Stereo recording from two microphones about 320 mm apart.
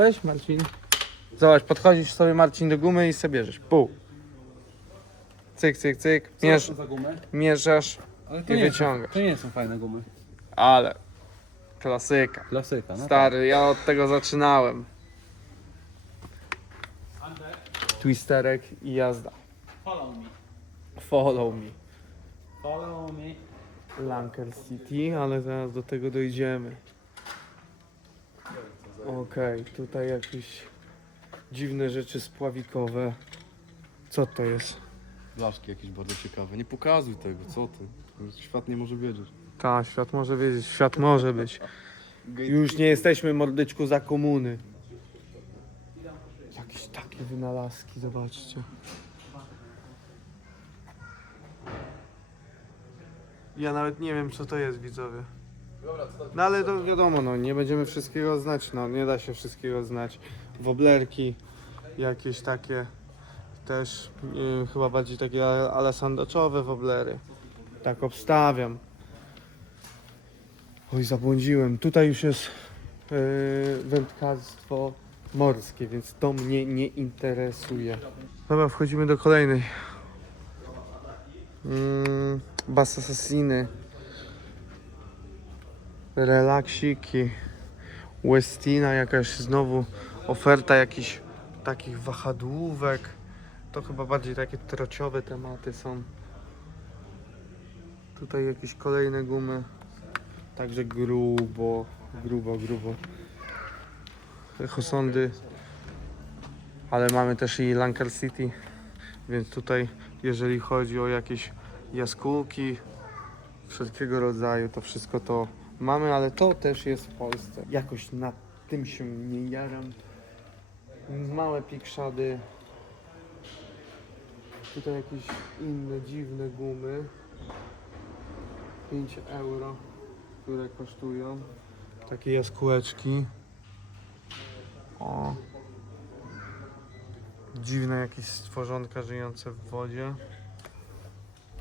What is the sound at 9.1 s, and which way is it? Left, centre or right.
Speech, centre.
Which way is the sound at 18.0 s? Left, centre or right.
Centre.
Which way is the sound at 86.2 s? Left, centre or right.
Centre.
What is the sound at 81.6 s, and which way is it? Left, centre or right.
Speech, centre.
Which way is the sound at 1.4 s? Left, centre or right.
Centre.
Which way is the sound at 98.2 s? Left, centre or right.
Centre.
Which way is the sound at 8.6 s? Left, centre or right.
Centre.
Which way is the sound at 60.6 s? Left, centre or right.
Right.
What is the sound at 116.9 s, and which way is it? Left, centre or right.
Speech, centre.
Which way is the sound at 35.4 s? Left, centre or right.
Left.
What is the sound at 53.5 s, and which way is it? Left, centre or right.
Speech, centre.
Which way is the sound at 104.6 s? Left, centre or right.
Centre.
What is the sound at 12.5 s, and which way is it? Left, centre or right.
Speech, centre.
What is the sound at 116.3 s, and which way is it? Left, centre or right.
Speech, right.